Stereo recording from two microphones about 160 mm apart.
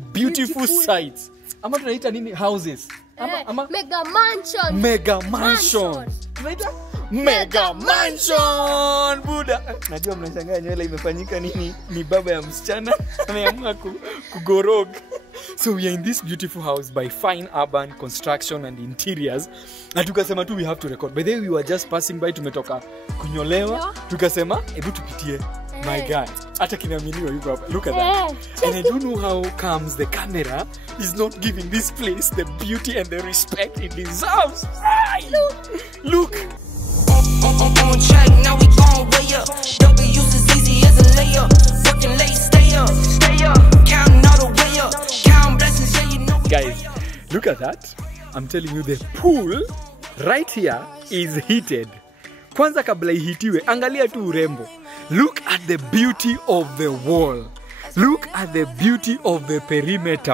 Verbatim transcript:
beautiful sights. Ama tunaita nini houses? Ama, eh, ama mega mansion. Mega mansion. Tunaita mega mansion. Buda. Najua mnashangaa nywele imefanyika nini? Ni baba ya msichana ameamua kugorog. So we are in this beautiful house by Fine Urban Construction and Interiors. Na tukasema tu we have to record. By the way, we were just passing by, tumetoka kunyolewa. Tukasema hebu tupitie. My God, hata kinaaminiwa yuko hapa. Look at that. And I don't know how comes the camera is not giving this place the beauty and the respect it deserves. Look. Look. On track, now we on way up. W is as easy as a layup. Working late, stay up, stay up. Counting all the way up. Count blessings, yeah, you know. Guys, look at that. I'm telling you, the pool right here is heated. Kwanza kabla ihitiwe, angalia tu urembo. Look at the beauty of the wall. Look at the beauty of the perimeter.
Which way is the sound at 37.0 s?
Centre (ahead or behind).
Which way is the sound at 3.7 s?
20° left (ahead or behind).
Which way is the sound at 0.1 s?
5° right (ahead or behind).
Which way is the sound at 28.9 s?
5° right (ahead or behind).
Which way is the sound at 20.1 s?
Centre (ahead or behind).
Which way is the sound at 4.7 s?
10° right (ahead or behind).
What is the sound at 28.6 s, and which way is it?
Music, 5° right (ahead or behind).